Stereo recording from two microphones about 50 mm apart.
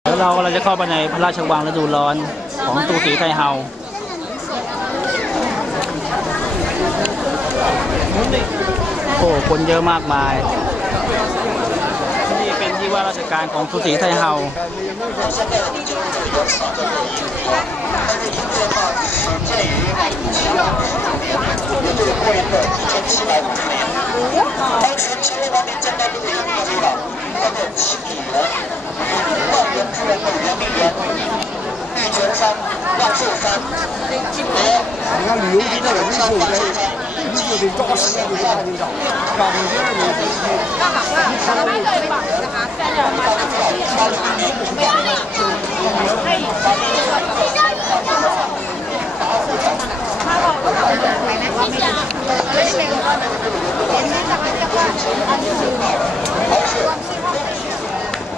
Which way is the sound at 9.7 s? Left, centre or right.
Centre.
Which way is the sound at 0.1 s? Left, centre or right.
Centre.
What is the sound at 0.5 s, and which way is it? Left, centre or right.
A man's voice, centre.